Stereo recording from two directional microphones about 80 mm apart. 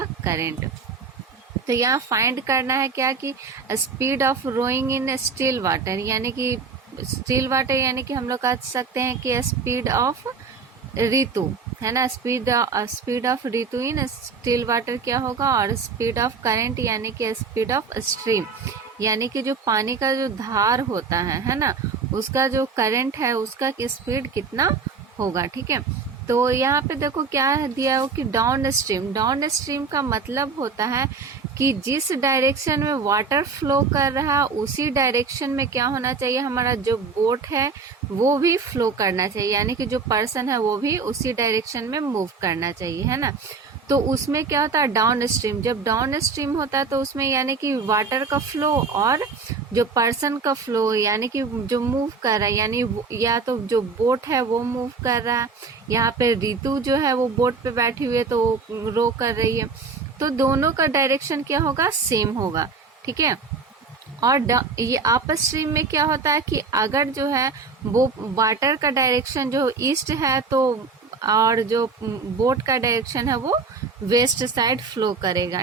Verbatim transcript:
Current. तो यहाँ find करना है क्या कि speed of rowing in still water, यानी कि स्टिल वाटर यानी कि हम लोग कह सकते हैं कि स्पीड ऑफ ऋतु है ना, speed speed of Ritu in still water क्या होगा, और स्पीड ऑफ करेंट यानी कि स्पीड ऑफ स्ट्रीम, यानी कि जो पानी का जो धार होता है है ना, उसका जो करंट है उसका स्पीड कितना होगा। ठीक है, तो यहाँ पे देखो क्या दिया हो कि डाउन स्ट्रीम। डाउन स्ट्रीम का मतलब होता है कि जिस डायरेक्शन में वाटर फ्लो कर रहा है उसी डायरेक्शन में क्या होना चाहिए, हमारा जो बोट है वो भी फ्लो करना चाहिए, यानी कि जो पर्सन है वो भी उसी डायरेक्शन में मूव करना चाहिए, है ना। तो उसमें क्या होता है डाउन स्ट्रीम। जब डाउन स्ट्रीम होता है तो उसमें यानी कि वाटर का फ्लो और जो पर्सन का फ्लो, यानी कि जो मूव कर रहा है, यानी या तो जो बोट है वो मूव कर रहा है, यहाँ पे ऋतु जो है वो बोट पे बैठी हुई है तो रो कर रही है, तो दोनों का डायरेक्शन क्या होगा, सेम होगा। ठीक है, और ये अप स्ट्रीम में क्या होता है कि अगर जो है वो वाटर का डायरेक्शन जो ईस्ट है तो और जो बोट का डायरेक्शन है वो वेस्ट साइड फ्लो करेगा।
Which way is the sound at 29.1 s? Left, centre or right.
Right.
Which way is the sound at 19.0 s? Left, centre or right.
Right.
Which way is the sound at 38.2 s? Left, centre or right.
Right.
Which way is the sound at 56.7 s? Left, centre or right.
Right.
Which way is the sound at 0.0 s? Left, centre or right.
Right.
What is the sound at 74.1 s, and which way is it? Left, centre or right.
Speech, right.